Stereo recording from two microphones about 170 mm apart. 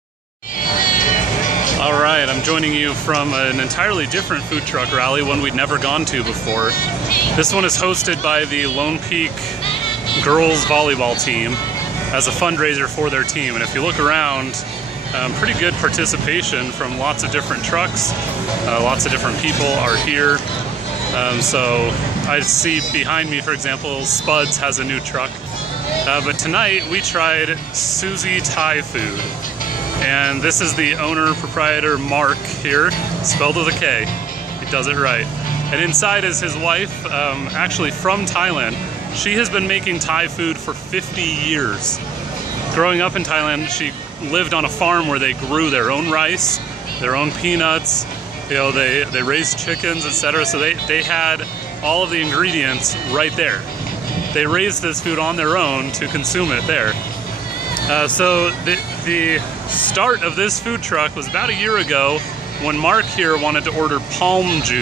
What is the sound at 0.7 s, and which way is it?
Music, 50° left (ahead or behind).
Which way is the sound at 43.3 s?
Centre (ahead or behind).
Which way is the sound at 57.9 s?
5° left (ahead or behind).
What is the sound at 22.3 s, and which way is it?
Speech, 5° right (ahead or behind).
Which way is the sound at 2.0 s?
Centre (ahead or behind).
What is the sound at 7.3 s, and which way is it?
Speech, centre (ahead or behind).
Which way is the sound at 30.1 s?
Centre (ahead or behind).